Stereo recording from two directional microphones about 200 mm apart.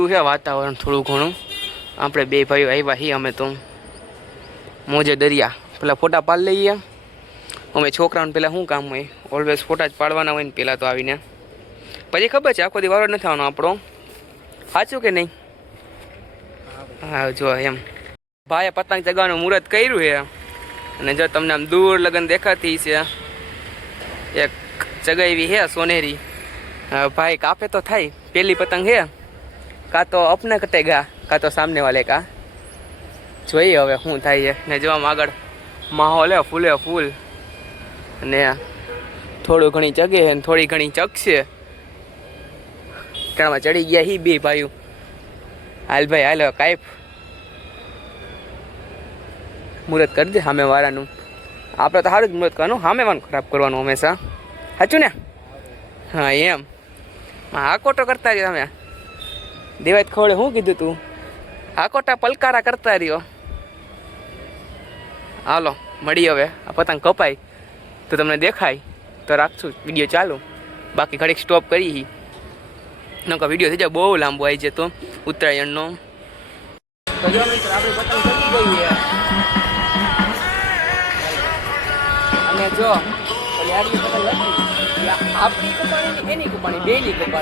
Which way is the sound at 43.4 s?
15° left (ahead or behind).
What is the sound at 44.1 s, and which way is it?
A man's voice, 10° right (ahead or behind).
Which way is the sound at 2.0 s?
5° right (ahead or behind).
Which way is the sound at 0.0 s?
10° right (ahead or behind).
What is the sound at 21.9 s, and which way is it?
Speech, centre (ahead or behind).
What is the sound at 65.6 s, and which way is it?
Speech, centre (ahead or behind).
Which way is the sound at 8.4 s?
5° left (ahead or behind).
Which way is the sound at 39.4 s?
30° left (ahead or behind).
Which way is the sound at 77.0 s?
15° left (ahead or behind).